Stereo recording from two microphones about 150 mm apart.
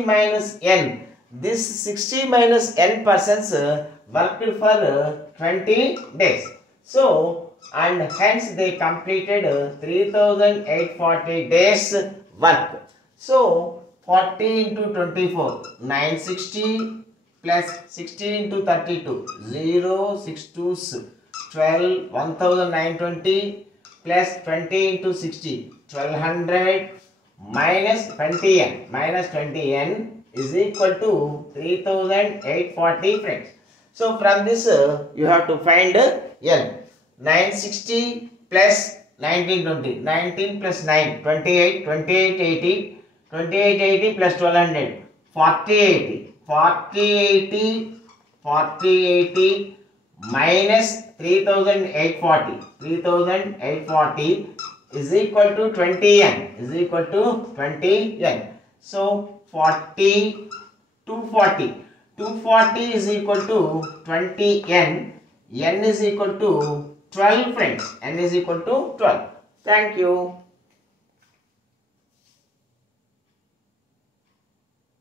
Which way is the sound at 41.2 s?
15° right (ahead or behind).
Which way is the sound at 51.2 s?
10° left (ahead or behind).